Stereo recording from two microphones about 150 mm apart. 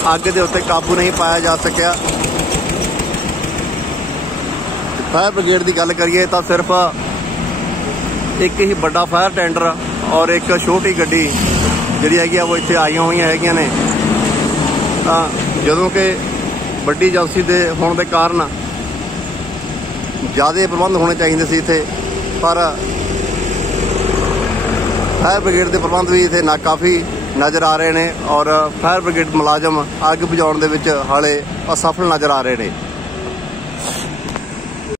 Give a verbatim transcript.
ਅੱਗ ਦੇ ਉੱਤੇ ਕਾਬੂ नहीं पाया जा सकिया। फायर ब्रिगेड की गल करिए तो सिर्फ एक ही बड़ा फायर टेंडर और एक छोटी गड्डी जिहड़ी हैगी वो इत्थे आईयां होईयां हैगियां ने। तां जदों कि वड्डी एजेंसी दे होण दे कारण ज़्यादा प्रबंध होने चाहिए सी इत्थे, पर फायर ब्रिगेड के प्रबंध भी इत्थे ना काफ़ी नज़र आ रहे हैं और फायर ब्रिगेड मुलाजम अग बुझाउण दे विच हाले असफल नज़र आ रहे हैं।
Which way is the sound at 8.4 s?
15° right (ahead or behind).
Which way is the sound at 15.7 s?
10° right (ahead or behind).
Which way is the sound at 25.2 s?
25° right (ahead or behind).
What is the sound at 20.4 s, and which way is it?
A man's voice, 25° right (ahead or behind).